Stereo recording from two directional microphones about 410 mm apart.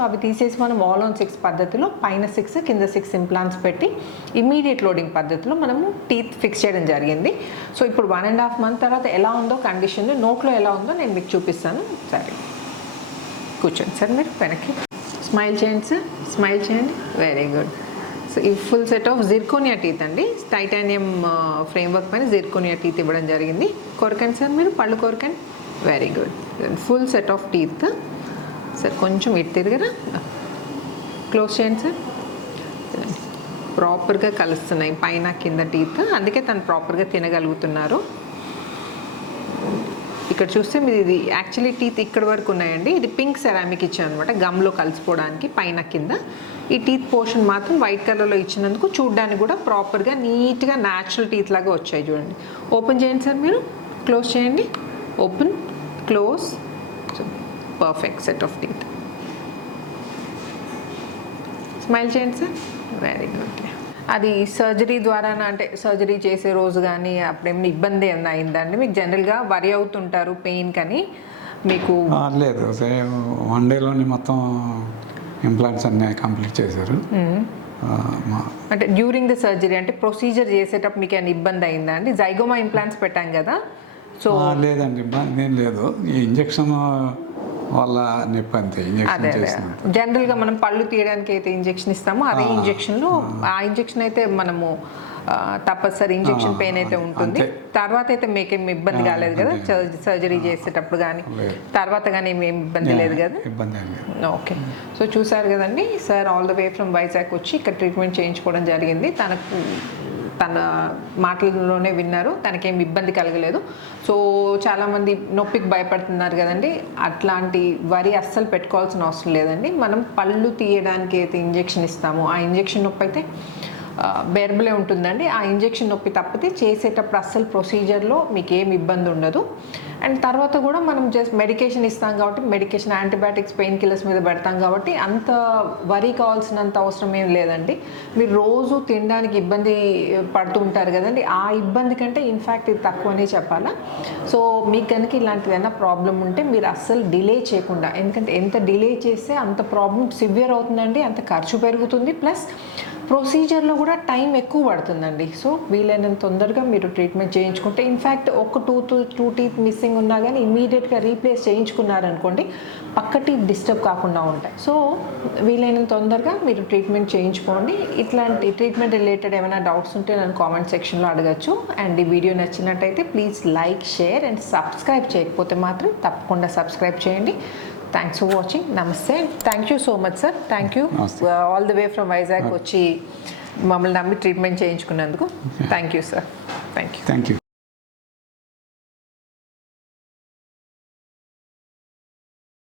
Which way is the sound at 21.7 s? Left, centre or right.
Left.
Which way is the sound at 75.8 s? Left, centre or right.
Right.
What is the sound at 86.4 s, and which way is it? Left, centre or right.
A man's voice, right.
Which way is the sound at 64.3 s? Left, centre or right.
Left.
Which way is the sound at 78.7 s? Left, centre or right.
Left.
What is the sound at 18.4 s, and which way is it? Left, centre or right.
A woman's voice, left.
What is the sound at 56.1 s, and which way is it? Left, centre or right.
A woman's voice, left.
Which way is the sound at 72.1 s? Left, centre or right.
Right.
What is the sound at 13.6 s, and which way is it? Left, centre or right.
A woman's voice, left.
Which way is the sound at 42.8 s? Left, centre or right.
Left.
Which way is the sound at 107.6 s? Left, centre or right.
Left.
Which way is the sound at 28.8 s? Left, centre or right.
Left.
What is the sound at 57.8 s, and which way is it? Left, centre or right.
A woman's voice, left.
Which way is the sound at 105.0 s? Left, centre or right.
Left.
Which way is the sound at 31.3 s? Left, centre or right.
Left.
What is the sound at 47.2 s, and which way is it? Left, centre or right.
A woman's voice, left.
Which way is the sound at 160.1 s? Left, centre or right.
Left.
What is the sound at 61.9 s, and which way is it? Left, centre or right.
A woman's voice, left.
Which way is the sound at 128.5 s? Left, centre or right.
Left.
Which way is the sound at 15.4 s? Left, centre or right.
Left.